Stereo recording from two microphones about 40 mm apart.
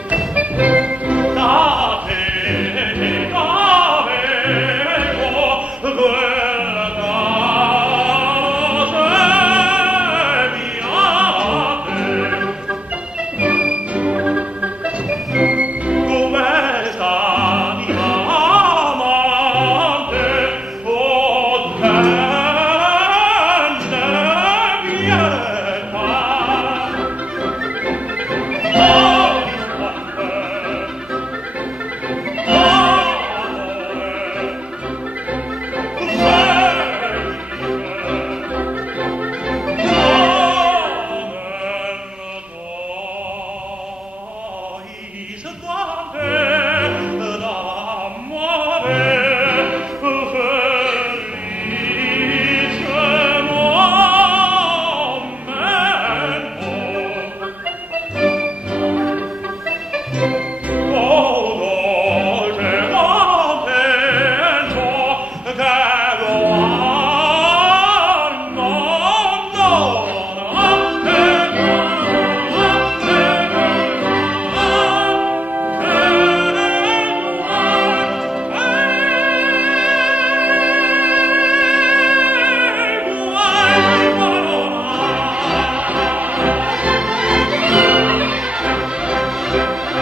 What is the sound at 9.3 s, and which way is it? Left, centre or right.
Music, right.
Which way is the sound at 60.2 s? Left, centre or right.
Right.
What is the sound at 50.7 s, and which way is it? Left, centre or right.
Opera, right.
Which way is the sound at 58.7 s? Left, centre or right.
Right.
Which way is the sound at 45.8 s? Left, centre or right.
Right.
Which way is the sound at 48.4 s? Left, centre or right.
Right.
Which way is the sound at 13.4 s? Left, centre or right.
Right.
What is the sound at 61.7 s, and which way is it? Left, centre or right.
Music, centre.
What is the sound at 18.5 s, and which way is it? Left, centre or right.
Music, right.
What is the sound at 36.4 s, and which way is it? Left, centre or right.
Opera, right.